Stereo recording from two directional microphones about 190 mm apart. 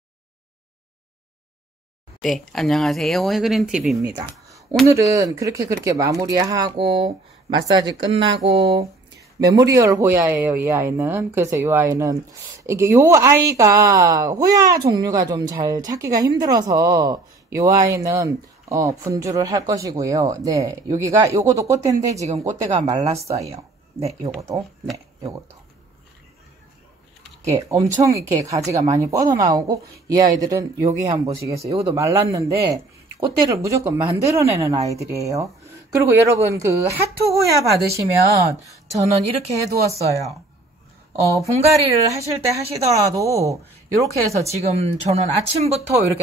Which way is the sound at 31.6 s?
30° right (ahead or behind).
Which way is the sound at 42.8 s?
15° right (ahead or behind).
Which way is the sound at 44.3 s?
35° right (ahead or behind).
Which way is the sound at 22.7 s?
35° right (ahead or behind).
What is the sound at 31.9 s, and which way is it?
Speech, 15° right (ahead or behind).